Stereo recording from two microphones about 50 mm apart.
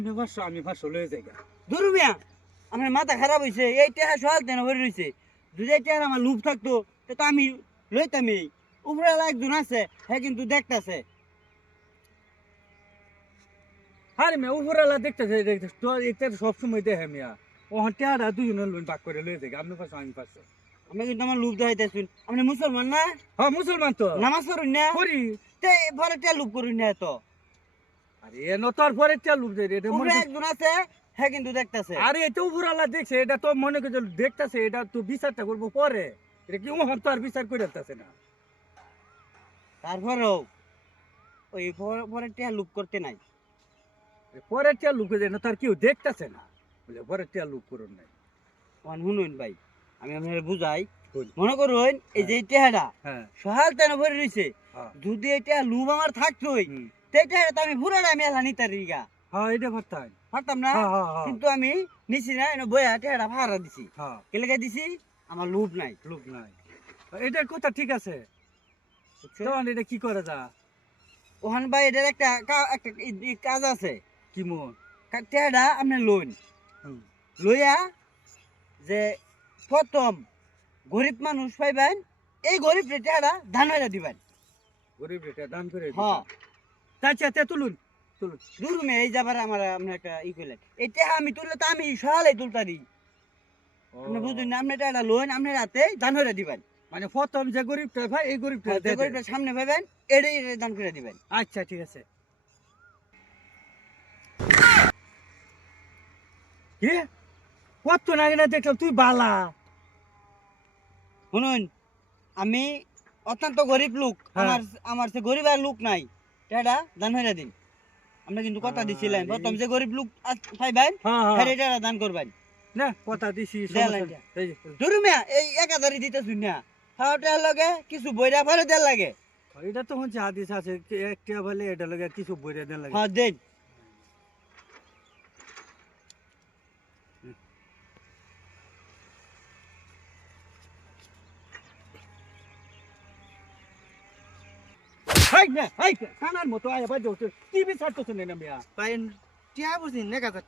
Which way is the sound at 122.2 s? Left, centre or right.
Left.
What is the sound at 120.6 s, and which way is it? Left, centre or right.
A man's voice, left.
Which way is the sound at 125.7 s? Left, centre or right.
Left.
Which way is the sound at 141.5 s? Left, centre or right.
Left.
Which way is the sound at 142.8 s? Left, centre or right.
Left.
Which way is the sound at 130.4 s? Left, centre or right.
Left.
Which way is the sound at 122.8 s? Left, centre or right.
Left.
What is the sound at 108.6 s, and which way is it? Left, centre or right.
Speech, left.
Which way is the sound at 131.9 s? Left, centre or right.
Left.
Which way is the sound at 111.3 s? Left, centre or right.
Left.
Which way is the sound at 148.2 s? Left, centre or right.
Centre.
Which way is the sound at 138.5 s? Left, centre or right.
Left.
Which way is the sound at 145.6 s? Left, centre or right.
Left.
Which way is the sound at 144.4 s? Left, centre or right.
Left.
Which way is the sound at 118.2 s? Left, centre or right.
Left.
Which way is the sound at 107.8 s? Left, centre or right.
Left.